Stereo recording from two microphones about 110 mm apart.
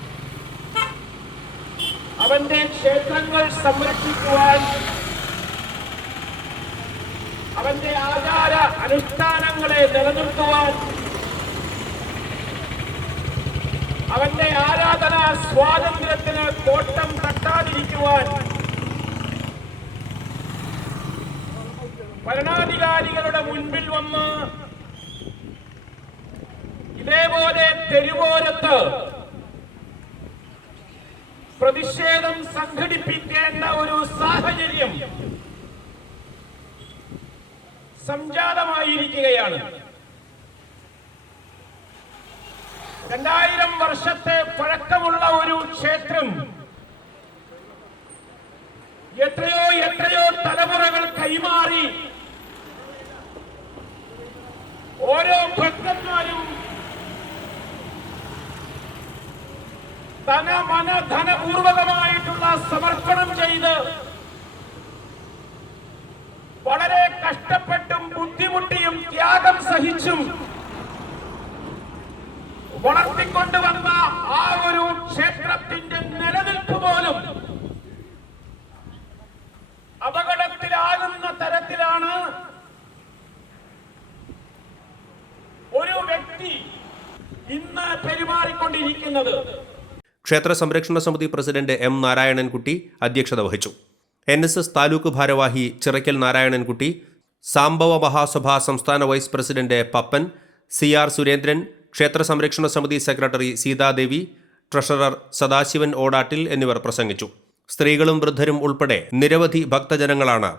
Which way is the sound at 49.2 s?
15° right (ahead or behind).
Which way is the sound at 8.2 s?
20° right (ahead or behind).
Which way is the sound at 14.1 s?
20° right (ahead or behind).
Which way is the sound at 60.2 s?
20° right (ahead or behind).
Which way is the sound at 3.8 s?
35° right (ahead or behind).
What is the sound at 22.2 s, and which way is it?
A man's voice, 20° right (ahead or behind).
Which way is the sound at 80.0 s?
20° right (ahead or behind).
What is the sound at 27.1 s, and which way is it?
A man's voice, 15° right (ahead or behind).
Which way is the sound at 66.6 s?
20° right (ahead or behind).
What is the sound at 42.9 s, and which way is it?
A man's voice, 25° right (ahead or behind).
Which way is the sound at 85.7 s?
20° right (ahead or behind).